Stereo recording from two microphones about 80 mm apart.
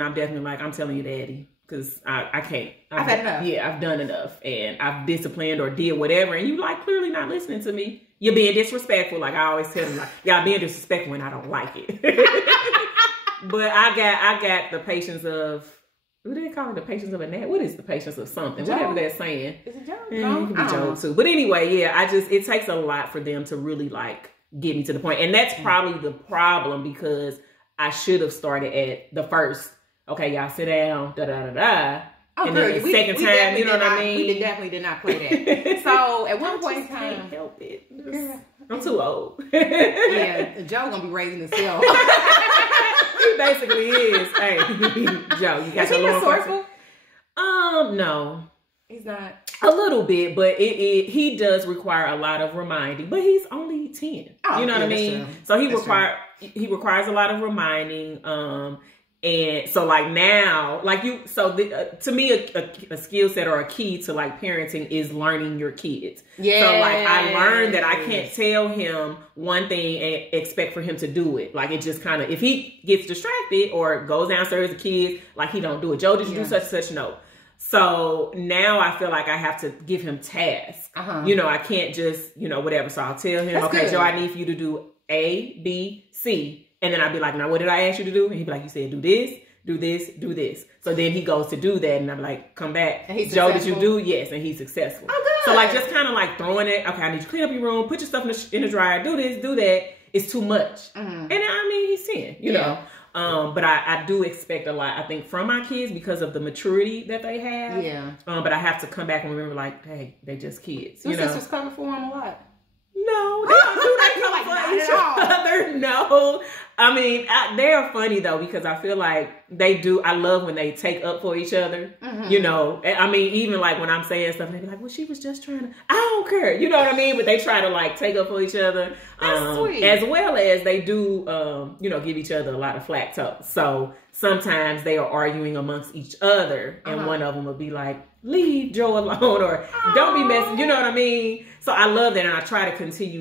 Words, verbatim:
I'm definitely like, I'm telling you, Daddy, because I, I can't. I've, I've had enough. Yeah, I've done enough, and I've disciplined or did whatever, and you like clearly not listening to me. You're being disrespectful. Like I always tell them, like, y'all being disrespectful when I don't like it. But I got I got the patience of, what do they call it? The patience of a gnat? What is the patience of something? Job. Whatever they're saying. Is it Job? Mm, no, it could be Job too. But anyway, yeah, I just, it takes a lot for them to really like get me to the point. And that's probably the problem, because I should have started at the first, okay, y'all sit down, da da da da. Oh, and then the we, second we time, you know what not, I mean? We did, definitely did not play that. So at one point in time, can't help it. Just, I'm too old. Yeah, Joe gonna be raising himself. He basically is. Hey, Joe, you got is your little resourceful? Um, no, he's not. A little bit, but it, it he does require a lot of reminding. But he's only ten. Oh, you know yeah, what I mean? True. So he require he requires a lot of reminding. Um. And so like now, like you, so the, uh, to me, a, a, a skill set or a key to like parenting is learning your kids. Yeah. So like I learned that I can't tell him one thing and expect for him to do it. Like it just kind of, if he gets distracted or goes downstairs with the kids, like he don't do it. Joe, did you yeah. do such and such? No. So now I feel like I have to give him tasks. Uh-huh. You know, I can't just, you know, whatever. So I'll tell him, That's okay, good. Joe, I need for you to do A, B, C. And then I'd be like, now what did I ask you to do? And he'd be like, you said do this, do this, do this. So then he goes to do that, and I'm like, come back. And he's Joe, successful? Did you do? Yes, and he's successful. Oh, good. So like just kind of like throwing it, okay, I need you to clean up your room, put your stuff in the, in the dryer, do this, do that. It's too much. Mm-hmm. And I mean, he's ten, you yeah. know. Um, but I, I do expect a lot, I think, from my kids because of the maturity that they have. Yeah. Um, but I have to come back and remember, like, hey, they're just kids. Your you know? Sisters coming for them a lot? No, they don't do that like for each other. No. I mean, I, they are funny though, because I feel like they do. I love when they take up for each other. Mm-hmm. You know, I mean, even like when I'm saying stuff, they be like, well, she was just trying to, I don't care. You know what I mean? But they try to like take up for each other. That's um, sweet. As well as they do, um, you know, give each other a lot of flack talk. So sometimes they are arguing amongst each other, and uh-huh. one of them will be like, leave Joe alone, or Aww. Don't be messing. You know what I mean? So I love that, and I try to continue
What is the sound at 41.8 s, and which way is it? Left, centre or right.
Laughter, right.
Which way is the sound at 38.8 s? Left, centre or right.
Left.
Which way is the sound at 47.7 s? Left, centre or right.
Left.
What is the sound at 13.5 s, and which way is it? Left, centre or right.
A woman's voice, left.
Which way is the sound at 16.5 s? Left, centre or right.
Centre.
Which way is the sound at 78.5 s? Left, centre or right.
Left.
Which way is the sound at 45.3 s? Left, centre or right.
Left.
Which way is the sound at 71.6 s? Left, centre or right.
Centre.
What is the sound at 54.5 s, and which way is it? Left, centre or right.
Speech, centre.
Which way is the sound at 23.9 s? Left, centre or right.
Left.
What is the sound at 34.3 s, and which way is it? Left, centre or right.
A woman's voice, right.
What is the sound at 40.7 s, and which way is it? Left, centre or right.
Speech, right.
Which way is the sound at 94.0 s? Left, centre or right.
Centre.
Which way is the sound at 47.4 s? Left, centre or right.
Left.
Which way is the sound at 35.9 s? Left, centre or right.
Right.